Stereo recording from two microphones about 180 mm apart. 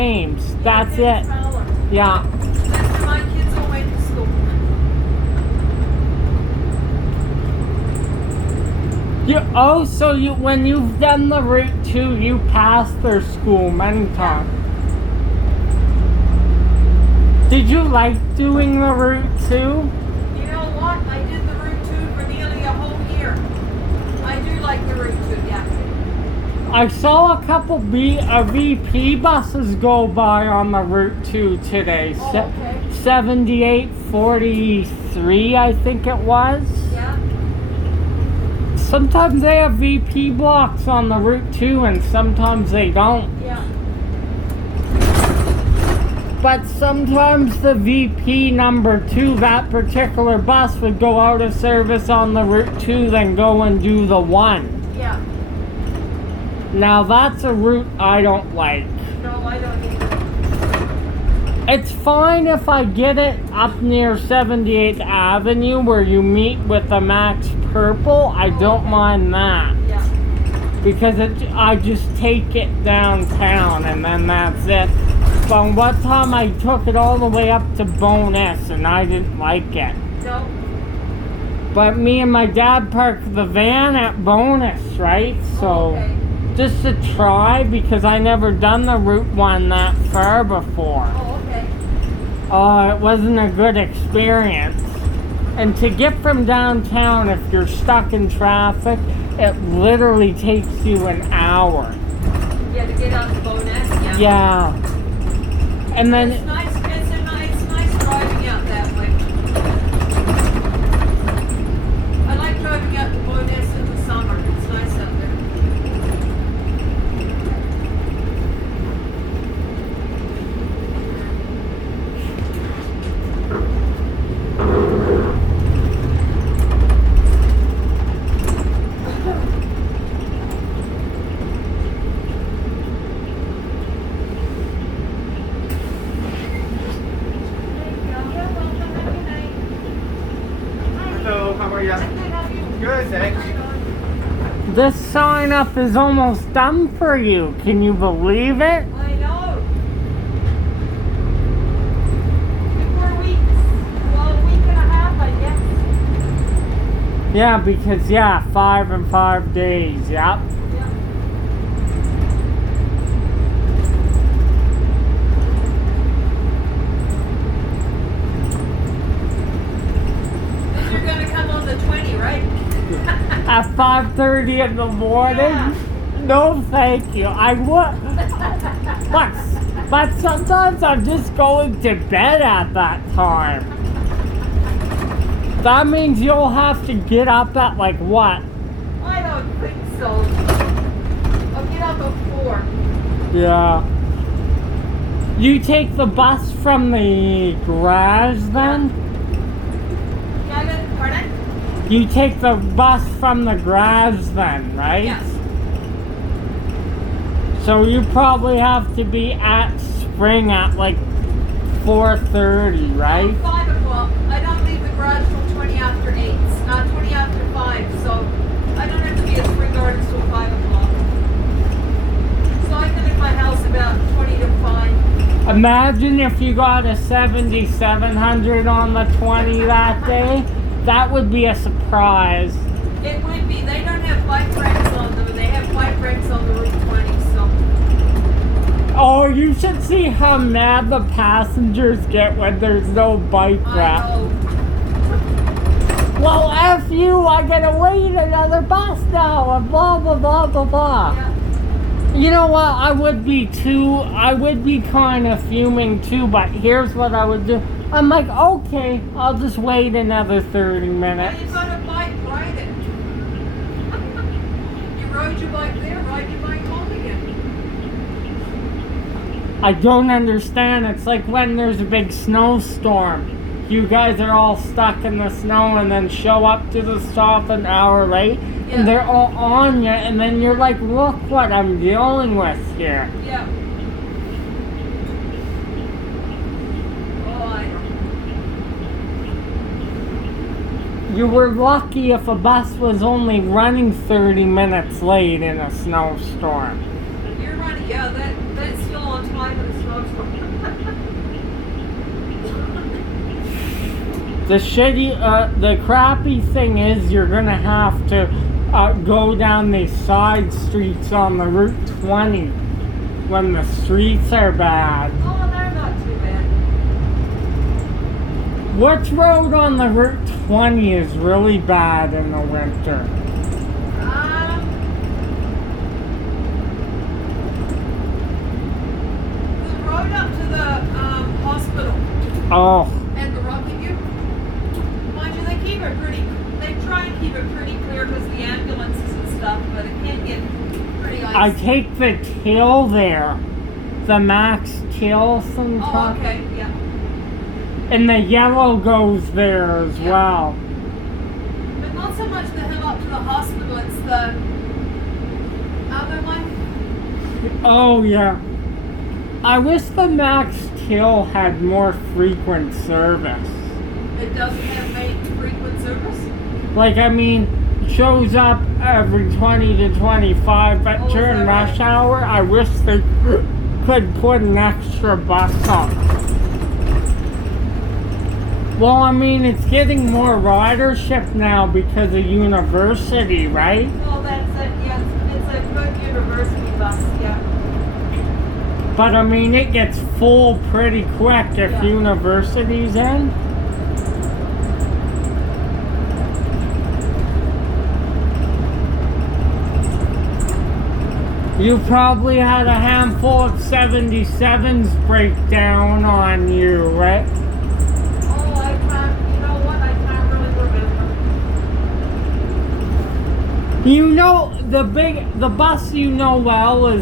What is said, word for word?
Games. That's it. Yeah. That's my kids all went to school. You oh, so you when you've done the route two, you passed their school many times. Did you like doing the route two? You know what? I did the route two for nearly a whole year. I do like the route two, yeah. I saw a couple B, uh, V P buses go by on the Route two today. Oh, okay. seventy-eight forty-three, I think it was. Yeah. Sometimes they have V P blocks on the Route two and sometimes they don't. Yeah. But sometimes the V P number two, that particular bus, would go out of service on the Route two, then go and do the one. Yeah. Now that's a route I don't like. No, I don't either. It's fine if I get it up near seventy-eighth Avenue where you meet with the Max Purple. I don't mind that. Yeah. Because it, I just take it downtown and then that's it. But one time I took it all the way up to Bowness and I didn't like it. No. But me and my dad parked the van at Bowness, right? So. Oh, okay. Just to try, because I never done the Route one that far before. Oh, okay. Uh, it wasn't a good experience. And to get from downtown, if you're stuck in traffic, it literally takes you an hour. Yeah, to get out to Bowness, yeah. Yeah. And then... It's nice, it's, a, it's nice driving out that way. I like driving out to Bowness in the summer. It's nice out there. This sign up is almost done for you. Can you believe it? I know. Two more weeks. Well, a week and a half, I guess. Yeah, because, yeah, five and five days, yep. Yeah. Then you're going to come on the twentieth, right? At five thirty in the morning? Yeah. No, thank you. I would. but, but sometimes I'm just going to bed at that time. That means you'll have to get up at like what? I don't think so. I'll get up at four. Yeah. You take the bus from the garage then? Yeah, pardon? You take the bus from the garage then, right? Yes. So you probably have to be at Spring at like four thirty, right? Oh, five o'clock. I don't leave the garage till twenty after eight. Not twenty after five. So I don't have to be at Spring Gardens till five o'clock. So I can leave my house about twenty to five. Imagine if you got a seventy-seven hundred on the twenty that day. That would be a surprise. It would be. They don't have bike racks on them. They have bike racks on the Route twenty, so. Oh, you should see how mad the passengers get when there's no bike rack. I know. Well, F you, I gotta wait another bus now, and blah, blah, blah, blah, blah. Yeah. You know what, I would be too, I would be kind of fuming too, but here's what I would do. I'm like, okay, I'll just wait another thirty minutes. Well, you got a bike, ride it. You rode your bike there, ride your bike home again. I don't understand. It's like when there's a big snowstorm. You guys are all stuck in the snow and then show up to the stop an hour late. Yeah. And they're all on you, and then you're like, look what I'm dealing with here. Yeah. Oh, I know. You were lucky if a bus was only running thirty minutes late in a snowstorm. You're running, yeah, that, that's still on time in a snowstorm. The shitty, uh, the crappy thing is you're gonna have to uh, go down these side streets on the Route twenty when the streets are bad. Oh, they're not too bad. Which road on the Route twenty is really bad in the winter? Um, the road up to the um, hospital. Oh. And the Rocky View. Keep it pretty, they try and keep it pretty clear because the ambulances and stuff, but it can get pretty icy. I take the till there, the Max till sometimes. Oh, okay, yeah. And the yellow goes there as yeah. well. But not so much the hill up to the hospital, it's the other one. Oh, yeah. I wish the Max till had more frequent service. It doesn't have many frequent service? Like, I mean, shows up every twenty to twenty-five, but oh, during rush right? hour, I wish they could put an extra bus on. Well, I mean, it's getting more ridership now because of university, right? Well, that's it, yes. It's a good university bus, yeah. But, I mean, it gets full pretty quick if yeah. university's in. You probably had a handful of seventy-sevens break down on you, right? Oh, I can't, you know what, I can't really remember. You know, the big, the bus you know well is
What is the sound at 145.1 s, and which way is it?
Speech, 5° left (ahead or behind).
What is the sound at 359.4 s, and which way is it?
Speech, 40° left (ahead or behind).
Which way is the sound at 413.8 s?
40° left (ahead or behind).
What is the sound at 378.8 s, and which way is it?
Speech, 35° left (ahead or behind).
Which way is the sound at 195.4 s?
40° left (ahead or behind).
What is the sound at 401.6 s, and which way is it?
Speech, 40° left (ahead or behind).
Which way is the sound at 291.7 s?
35° left (ahead or behind).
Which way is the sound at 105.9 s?
40° left (ahead or behind).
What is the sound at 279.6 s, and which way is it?
Speech, 35° left (ahead or behind).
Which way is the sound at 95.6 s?
25° left (ahead or behind).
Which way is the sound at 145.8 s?
20° left (ahead or behind).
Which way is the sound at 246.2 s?
30° left (ahead or behind).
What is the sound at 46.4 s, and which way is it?
Speech, 45° left (ahead or behind).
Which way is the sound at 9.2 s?
30° left (ahead or behind).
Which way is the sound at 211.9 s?
30° left (ahead or behind).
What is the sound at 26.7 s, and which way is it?
Speech, 35° left (ahead or behind).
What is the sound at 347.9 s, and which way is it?
Speech, 40° left (ahead or behind).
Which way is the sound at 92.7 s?
40° left (ahead or behind).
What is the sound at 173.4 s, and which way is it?
A woman's voice, 25° left (ahead or behind).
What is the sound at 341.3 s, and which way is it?
Speech, 40° left (ahead or behind).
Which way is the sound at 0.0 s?
35° left (ahead or behind).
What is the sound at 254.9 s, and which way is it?
Speech, 40° left (ahead or behind).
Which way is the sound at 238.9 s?
45° left (ahead or behind).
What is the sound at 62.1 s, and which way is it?
Speech, 25° left (ahead or behind).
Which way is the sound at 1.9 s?
30° left (ahead or behind).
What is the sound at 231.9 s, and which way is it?
A woman's voice, 40° left (ahead or behind).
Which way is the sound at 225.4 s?
35° left (ahead or behind).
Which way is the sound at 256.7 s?
20° left (ahead or behind).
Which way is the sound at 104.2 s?
35° left (ahead or behind).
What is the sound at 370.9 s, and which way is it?
Speech, 40° left (ahead or behind).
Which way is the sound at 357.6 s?
35° left (ahead or behind).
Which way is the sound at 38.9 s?
35° left (ahead or behind).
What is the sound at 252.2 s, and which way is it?
A woman's voice, 25° left (ahead or behind).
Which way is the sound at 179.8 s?
25° left (ahead or behind).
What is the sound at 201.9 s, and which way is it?
A woman's voice, 35° left (ahead or behind).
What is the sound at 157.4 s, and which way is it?
Speech, 20° left (ahead or behind).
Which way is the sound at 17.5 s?
25° left (ahead or behind).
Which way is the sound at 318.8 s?
40° left (ahead or behind).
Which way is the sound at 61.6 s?
35° left (ahead or behind).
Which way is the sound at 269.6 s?
35° left (ahead or behind).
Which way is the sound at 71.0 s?
35° left (ahead or behind).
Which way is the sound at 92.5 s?
40° left (ahead or behind).